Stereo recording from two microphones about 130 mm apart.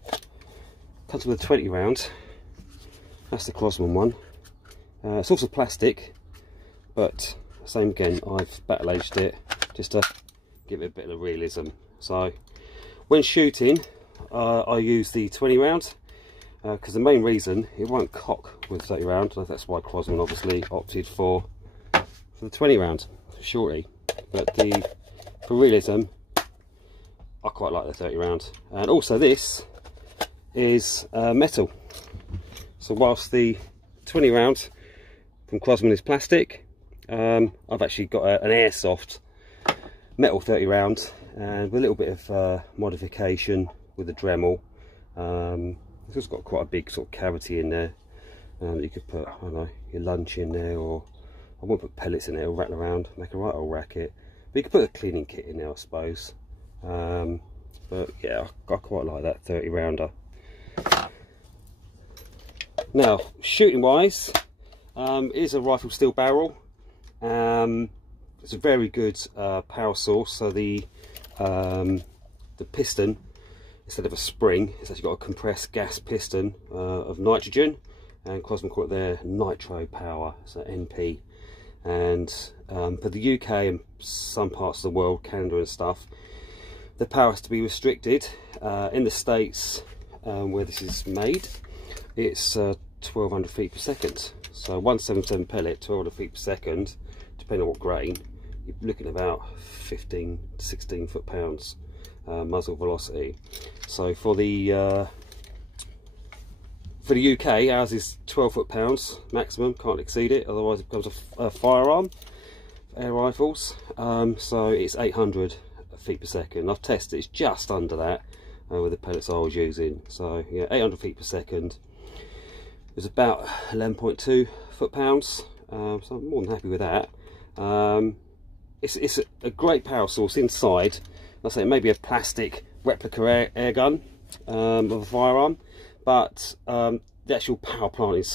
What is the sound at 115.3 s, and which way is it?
Speech, 40° left (ahead or behind).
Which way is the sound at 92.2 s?
35° left (ahead or behind).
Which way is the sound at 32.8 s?
40° left (ahead or behind).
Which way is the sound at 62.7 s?
40° left (ahead or behind).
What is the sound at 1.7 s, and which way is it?
Speech, 5° left (ahead or behind).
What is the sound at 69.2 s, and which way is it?
Speech, 35° left (ahead or behind).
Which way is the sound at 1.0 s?
30° left (ahead or behind).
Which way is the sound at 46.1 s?
20° left (ahead or behind).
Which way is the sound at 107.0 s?
40° left (ahead or behind).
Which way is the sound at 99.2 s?
35° left (ahead or behind).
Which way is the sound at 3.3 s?
30° left (ahead or behind).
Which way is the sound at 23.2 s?
45° left (ahead or behind).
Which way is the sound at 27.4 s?
35° left (ahead or behind).